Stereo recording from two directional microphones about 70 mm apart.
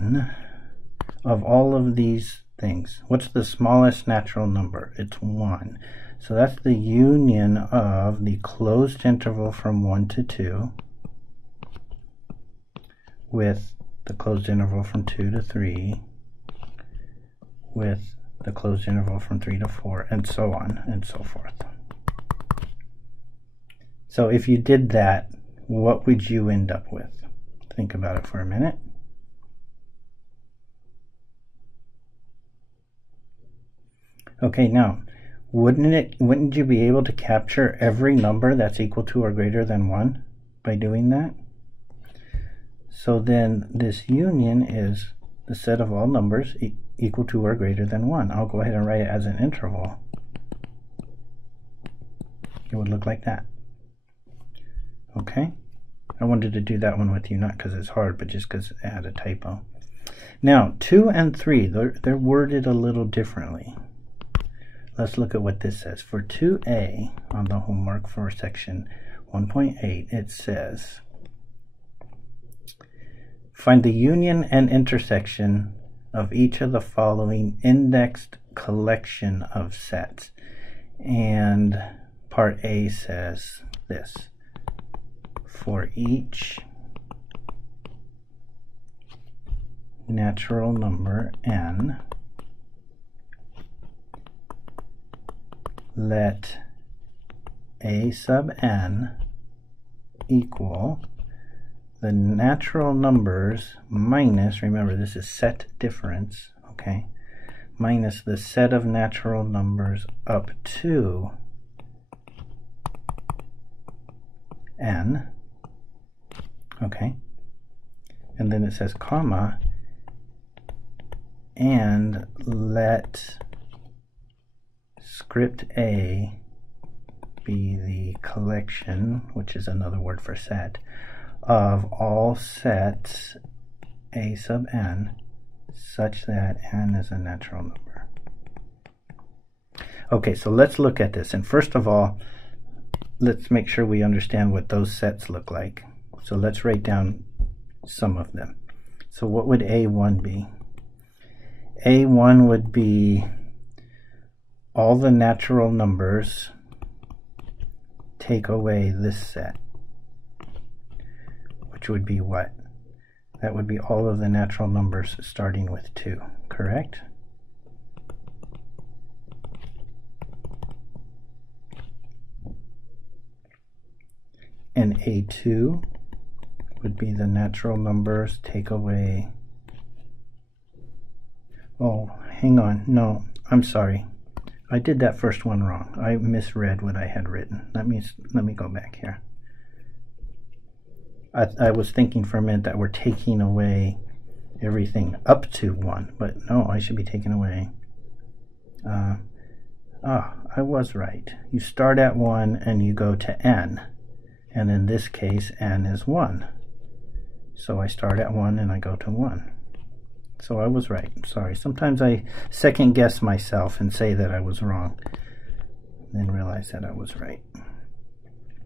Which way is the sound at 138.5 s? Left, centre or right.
Centre.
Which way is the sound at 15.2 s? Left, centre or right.
Right.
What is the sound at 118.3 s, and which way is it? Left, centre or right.
Speech, right.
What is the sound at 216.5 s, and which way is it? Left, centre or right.
Speech, right.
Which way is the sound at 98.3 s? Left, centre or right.
Right.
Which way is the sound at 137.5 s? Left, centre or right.
Centre.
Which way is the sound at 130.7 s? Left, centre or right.
Right.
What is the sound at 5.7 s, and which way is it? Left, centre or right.
Speech, right.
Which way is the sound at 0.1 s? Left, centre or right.
Right.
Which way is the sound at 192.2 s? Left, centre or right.
Right.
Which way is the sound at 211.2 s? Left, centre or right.
Right.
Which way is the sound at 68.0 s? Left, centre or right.
Right.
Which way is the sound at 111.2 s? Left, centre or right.
Centre.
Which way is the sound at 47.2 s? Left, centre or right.
Right.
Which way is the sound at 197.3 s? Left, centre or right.
Right.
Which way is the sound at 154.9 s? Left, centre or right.
Right.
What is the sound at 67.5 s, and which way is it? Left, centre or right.
Speech, centre.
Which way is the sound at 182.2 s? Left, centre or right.
Right.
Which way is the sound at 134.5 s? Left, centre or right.
Right.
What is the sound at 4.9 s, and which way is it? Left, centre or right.
Speech, right.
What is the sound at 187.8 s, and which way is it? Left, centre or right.
Speech, right.